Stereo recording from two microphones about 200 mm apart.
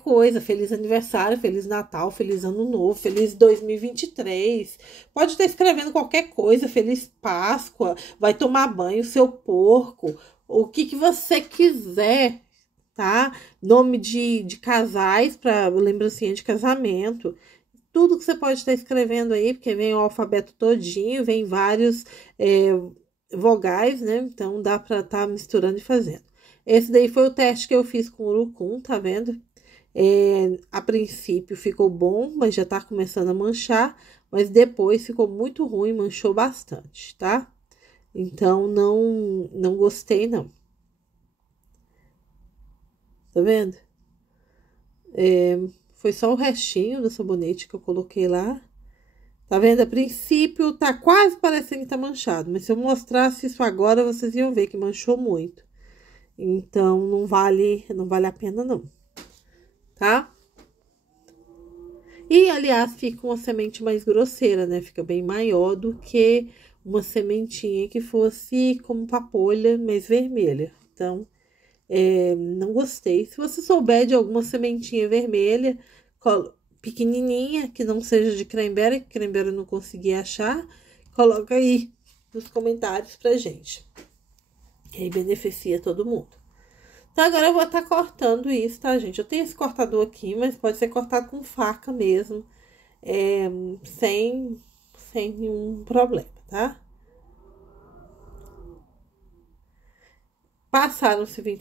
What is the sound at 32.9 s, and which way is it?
A woman's voice, 5° left (ahead or behind).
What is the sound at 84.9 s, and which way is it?
A woman's voice, 10° right (ahead or behind).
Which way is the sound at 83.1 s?
25° left (ahead or behind).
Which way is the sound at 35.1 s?
5° left (ahead or behind).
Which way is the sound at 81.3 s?
Centre (ahead or behind).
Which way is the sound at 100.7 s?
10° right (ahead or behind).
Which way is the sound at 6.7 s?
35° left (ahead or behind).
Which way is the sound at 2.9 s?
45° left (ahead or behind).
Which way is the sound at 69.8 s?
Centre (ahead or behind).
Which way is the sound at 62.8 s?
Centre (ahead or behind).